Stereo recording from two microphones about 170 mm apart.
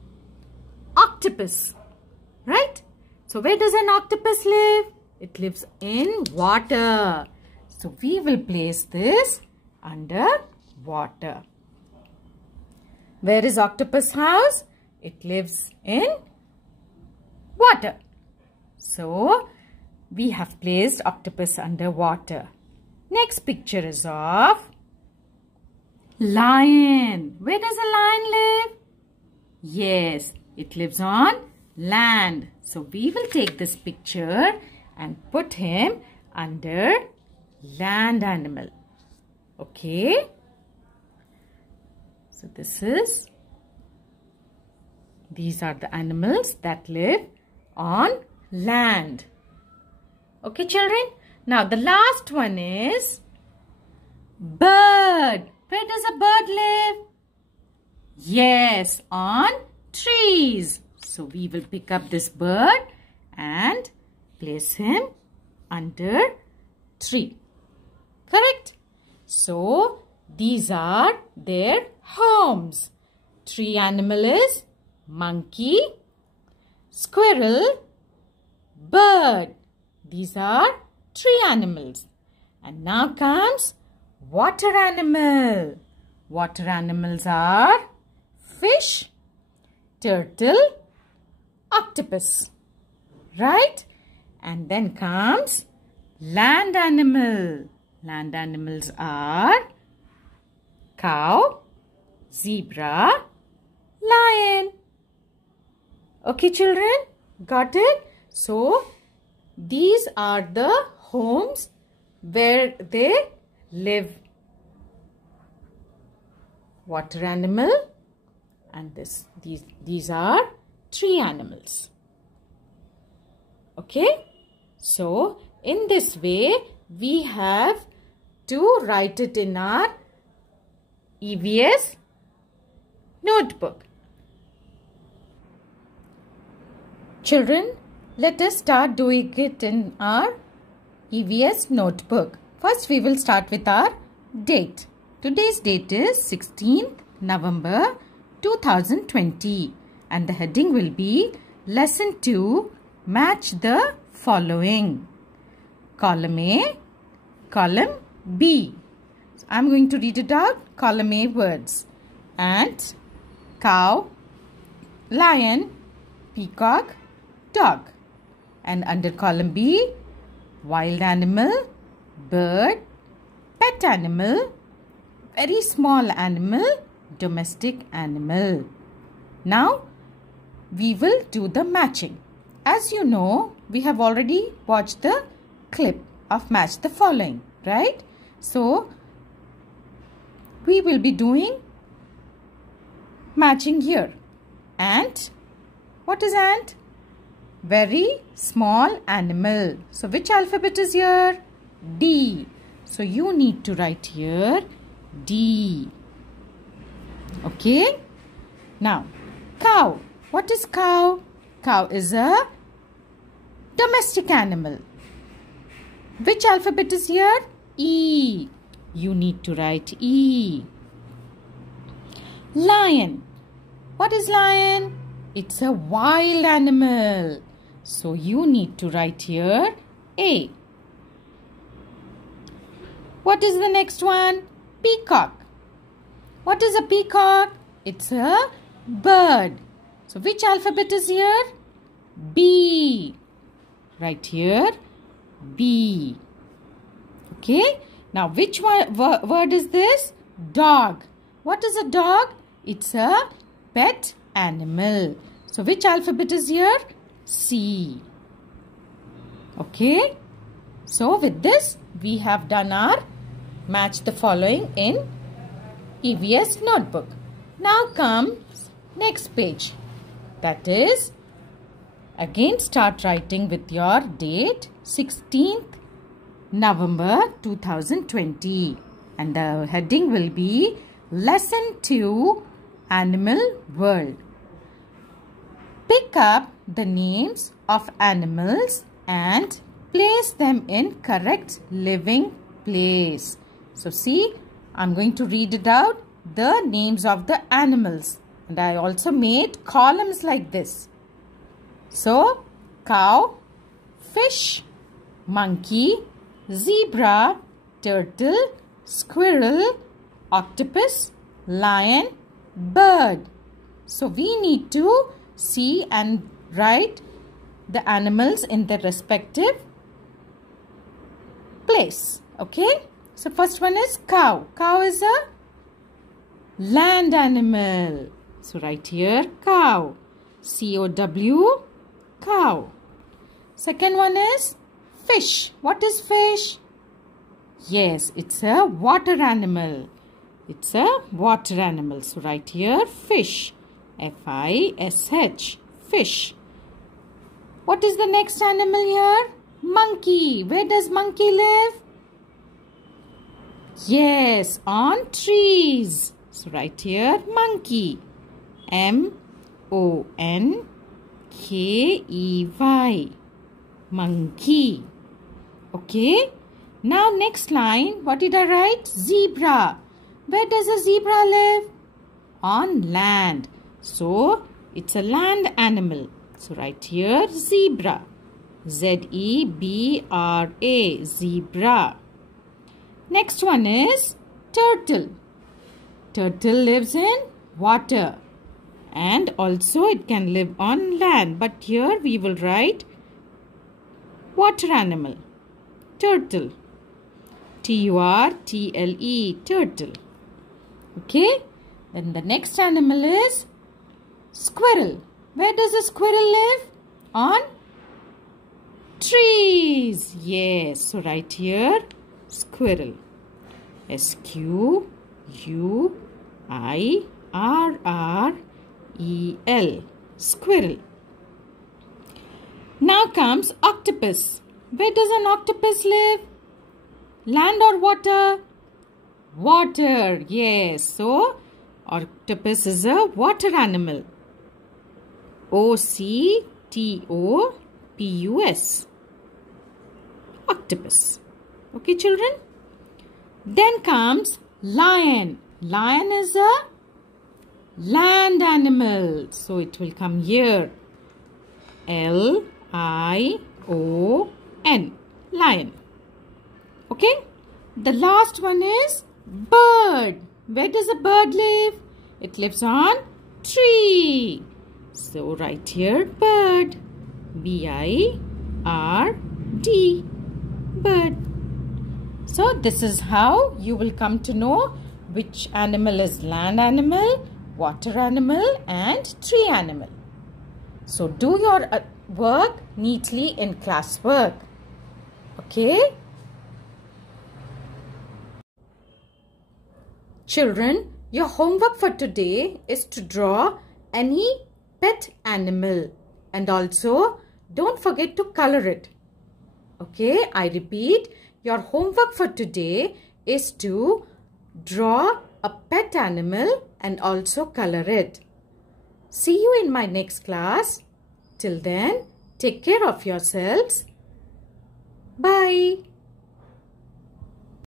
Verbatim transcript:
Octopus, right? So where does an octopus live? It lives in water. So we will place this under water. Where is octopus house? It lives in water. So we have placed octopus under water. Next picture is of lion. Where does a lion live? Yes, it lives on land. So we will take this picture and put him under land animal. Okay. So this is, these are the animals that live on land. Okay, children. Now the last one is bird. Where does a bird live? Yes, on trees. So we will pick up this bird and place him under tree. Correct? So these are their homes. Tree animal is monkey, squirrel, bird. These are tree animals. And now comes water animal. Water animals are fish, turtle, octopus. Right? And then comes land animal. Land animals are cow, zebra, lion. Okay, children? Got it? So, these are the homes where they live. Water animal, and this these these are tree animals. Okay? So, in this way, we have to write it in our E V S notebook. Children, let us start doing it in our E V S notebook. First, we will start with our date. Today's date is sixteenth November two thousand twenty, and the heading will be Lesson two, Match the Following. Column A, column B. So I'm going to read it out. Column A words: ant, cow, lion, peacock, dog. And under column B, wild animal, bird, pet animal, very small animal, domestic animal. Now we will do the matching. As you know, we have already watched the clip of Match the Following, right? So we will be doing matching here. Ant. What is ant? Very small animal. So which alphabet is here? D. So you need to write here D. Okay. Now, cow. What is cow? Cow is a domestic animal. Which alphabet is here? E. You need to write E. Lion. What is lion? It's a wild animal. So you need to write here A. What is the next one? Peacock. What is a peacock? It's a bird. So which alphabet is here? B. Right here B. Okay. Now which one, word is this? Dog. What is a dog? It's a pet animal. So which alphabet is here? C. Okay. So with this we have done our Match the Following in E V S notebook. Now comes next page. That is, again start writing with your date sixteenth November two thousand twenty. And the heading will be Lesson two, Animal World. Pick up the names of animals and place them in correct living place. So see, I'm going to read it out, the names of the animals. And I also made columns like this. So, cow, fish, monkey, zebra, turtle, squirrel, octopus, lion, bird. So we need to see and write the animals in their respective place. Okay. So first one is cow. Cow is a land animal. So write here cow. C O W, cow. Second one is fish. What is fish? Yes, it's a water animal. It's a water animal. So write here fish. F I S H, fish. What is the next animal here? Monkey. Where does monkey live? Yes, on trees. So write here monkey. M O N K E Y. Monkey. Okay. Now next line, what did I write? Zebra. Where does a zebra live? On land. So it's a land animal. So write here zebra. Z E B R A. Zebra. Next one is turtle. Turtle lives in water. And also it can live on land. But here we will write water animal. Turtle. T U R T L E. Turtle. Okay. Then the next animal is squirrel. Where does a squirrel live? On trees. Yes. So write here squirrel. S Q U I R R E L. Squirrel. Now comes octopus. Where does an octopus live? Land or water? Water. Yes. So octopus is a water animal. O C T O P U S. Octopus. Okay, children? Then comes lion. Lion is a land animal. So it will come here. L I O N. Lion. Okay? The last one is bird. Where does a bird live? It lives on tree. So write here bird. B I R D. Bird. So this is how you will come to know which animal is land animal, water animal and tree animal. So do your uh, work neatly in classwork. Okay? Children, your homework for today is to draw any pet animal and also don't forget to color it. Okay, I repeat, your homework for today is to draw a pet animal and also color it. See you in my next class. Till then, take care of yourselves. Bye.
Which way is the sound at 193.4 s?
25° left (ahead or behind).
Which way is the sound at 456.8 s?
30° left (ahead or behind).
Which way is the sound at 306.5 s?
25° left (ahead or behind).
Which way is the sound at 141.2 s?
20° left (ahead or behind).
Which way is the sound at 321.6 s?
20° left (ahead or behind).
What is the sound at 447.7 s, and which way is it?
A woman's voice, 25° left (ahead or behind).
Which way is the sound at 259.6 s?
25° left (ahead or behind).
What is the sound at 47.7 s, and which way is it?
Speech, 15° left (ahead or behind).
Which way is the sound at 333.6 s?
25° left (ahead or behind).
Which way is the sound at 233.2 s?
30° left (ahead or behind).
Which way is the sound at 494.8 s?
20° left (ahead or behind).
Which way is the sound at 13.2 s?
15° left (ahead or behind).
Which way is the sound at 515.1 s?
20° left (ahead or behind).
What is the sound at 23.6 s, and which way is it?
Speech, 10° left (ahead or behind).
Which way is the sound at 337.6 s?
25° left (ahead or behind).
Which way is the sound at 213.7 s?
20° left (ahead or behind).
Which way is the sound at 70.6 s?
25° left (ahead or behind).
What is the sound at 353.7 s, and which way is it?
A woman's voice, 25° left (ahead or behind).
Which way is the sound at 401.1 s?
30° left (ahead or behind).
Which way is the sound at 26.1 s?
10° left (ahead or behind).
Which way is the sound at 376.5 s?
35° left (ahead or behind).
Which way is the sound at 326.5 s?
25° left (ahead or behind).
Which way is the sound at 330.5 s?
30° left (ahead or behind).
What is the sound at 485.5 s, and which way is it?
A woman's voice, 20° left (ahead or behind).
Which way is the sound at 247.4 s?
30° left (ahead or behind).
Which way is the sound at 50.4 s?
10° left (ahead or behind).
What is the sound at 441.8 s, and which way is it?
Speech, 40° left (ahead or behind).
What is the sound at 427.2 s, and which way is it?
A woman's voice, 30° left (ahead or behind).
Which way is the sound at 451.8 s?
35° left (ahead or behind).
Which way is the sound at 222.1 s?
30° left (ahead or behind).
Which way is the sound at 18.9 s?
10° left (ahead or behind).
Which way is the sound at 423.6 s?
35° left (ahead or behind).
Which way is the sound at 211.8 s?
20° left (ahead or behind).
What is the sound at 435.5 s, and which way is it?
Speech, 40° left (ahead or behind).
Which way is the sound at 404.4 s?
25° left (ahead or behind).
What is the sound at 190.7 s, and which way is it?
A woman's voice, 20° left (ahead or behind).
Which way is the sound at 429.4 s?
30° left (ahead or behind).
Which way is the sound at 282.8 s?
15° left (ahead or behind).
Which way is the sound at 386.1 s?
25° left (ahead or behind).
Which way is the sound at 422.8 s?
35° left (ahead or behind).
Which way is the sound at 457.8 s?
30° left (ahead or behind).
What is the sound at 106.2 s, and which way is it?
Speech, 10° left (ahead or behind).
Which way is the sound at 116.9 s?
20° left (ahead or behind).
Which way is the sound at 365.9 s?
35° left (ahead or behind).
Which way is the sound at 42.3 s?
10° left (ahead or behind).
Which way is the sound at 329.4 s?
30° left (ahead or behind).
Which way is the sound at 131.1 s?
10° left (ahead or behind).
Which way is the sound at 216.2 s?
20° left (ahead or behind).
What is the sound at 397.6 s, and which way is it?
Speech, 40° left (ahead or behind).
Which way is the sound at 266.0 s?
25° left (ahead or behind).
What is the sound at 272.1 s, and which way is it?
A woman's voice, 30° left (ahead or behind).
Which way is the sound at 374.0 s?
35° left (ahead or behind).